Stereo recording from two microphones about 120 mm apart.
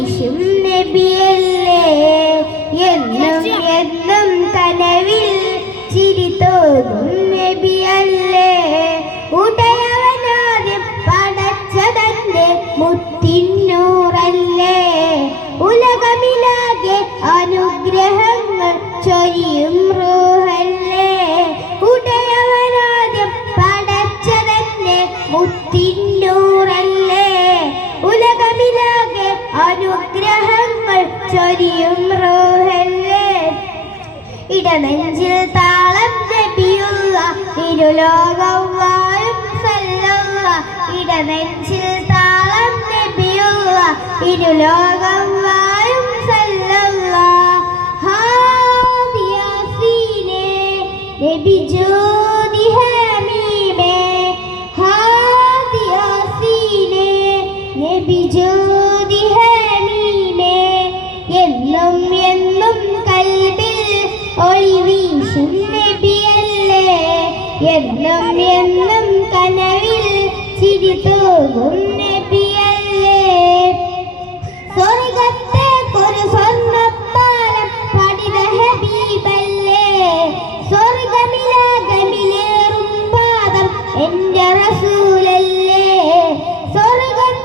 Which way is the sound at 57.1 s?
70° right (ahead or behind).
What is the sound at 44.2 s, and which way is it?
Child singing, 15° right (ahead or behind).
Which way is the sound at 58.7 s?
65° right (ahead or behind).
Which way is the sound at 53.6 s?
40° right (ahead or behind).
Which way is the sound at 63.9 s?
40° right (ahead or behind).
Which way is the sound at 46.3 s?
20° right (ahead or behind).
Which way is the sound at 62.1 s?
45° right (ahead or behind).